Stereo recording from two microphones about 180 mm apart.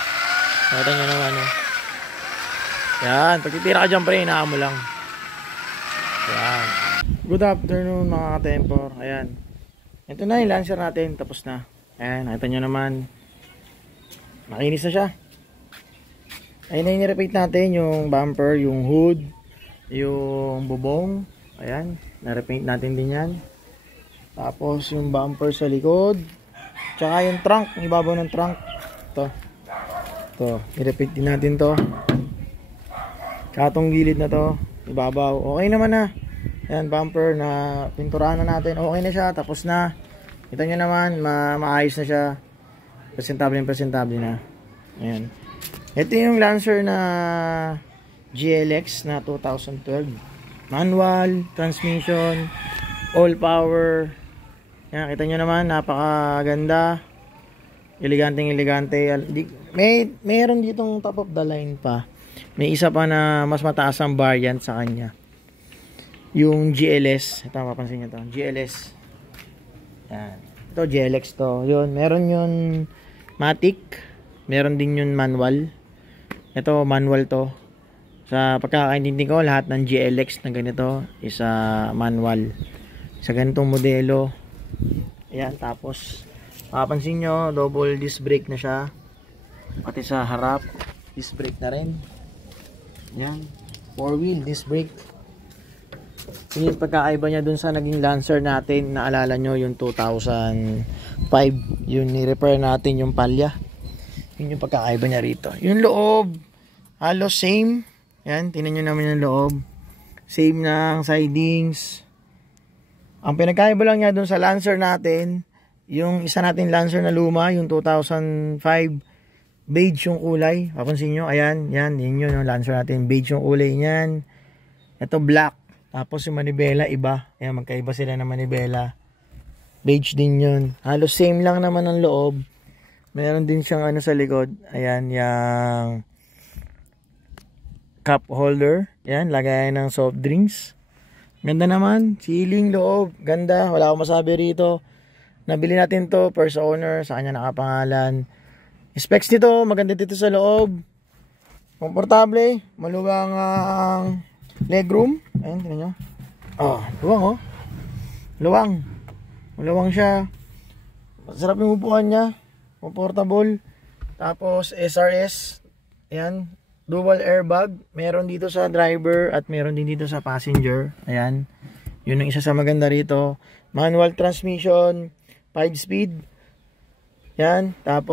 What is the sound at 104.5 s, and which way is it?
Speech, 35° right (ahead or behind).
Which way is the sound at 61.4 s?
45° left (ahead or behind).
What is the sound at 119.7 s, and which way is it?
Speech, 15° right (ahead or behind).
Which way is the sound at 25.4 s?
35° left (ahead or behind).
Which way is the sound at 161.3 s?
30° left (ahead or behind).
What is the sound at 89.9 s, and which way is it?
Speech, 5° left (ahead or behind).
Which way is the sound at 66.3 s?
15° left (ahead or behind).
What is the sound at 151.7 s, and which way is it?
Speech, 20° left (ahead or behind).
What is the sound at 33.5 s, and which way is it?
Speech, 15° left (ahead or behind).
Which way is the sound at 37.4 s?
25° left (ahead or behind).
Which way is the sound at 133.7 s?
15° left (ahead or behind).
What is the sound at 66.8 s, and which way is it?
Speech, 5° left (ahead or behind).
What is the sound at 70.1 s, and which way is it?
Speech, centre (ahead or behind).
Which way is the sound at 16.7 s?
15° left (ahead or behind).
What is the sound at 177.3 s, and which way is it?
Speech, 10° left (ahead or behind).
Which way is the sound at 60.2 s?
35° left (ahead or behind).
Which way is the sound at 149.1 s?
25° left (ahead or behind).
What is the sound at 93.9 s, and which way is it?
Speech, 25° left (ahead or behind).